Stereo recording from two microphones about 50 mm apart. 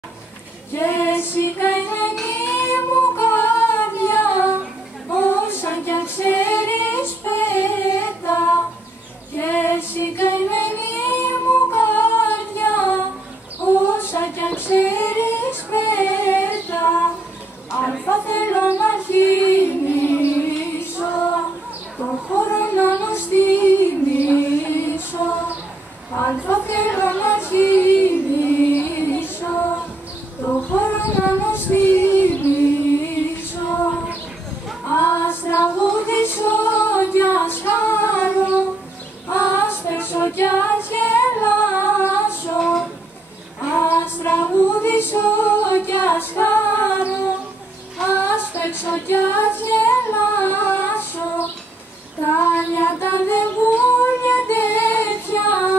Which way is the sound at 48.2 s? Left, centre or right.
Left.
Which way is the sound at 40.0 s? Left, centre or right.
Left.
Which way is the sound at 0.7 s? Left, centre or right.
Left.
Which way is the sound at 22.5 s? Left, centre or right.
Left.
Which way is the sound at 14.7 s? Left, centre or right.
Left.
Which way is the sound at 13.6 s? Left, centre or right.
Left.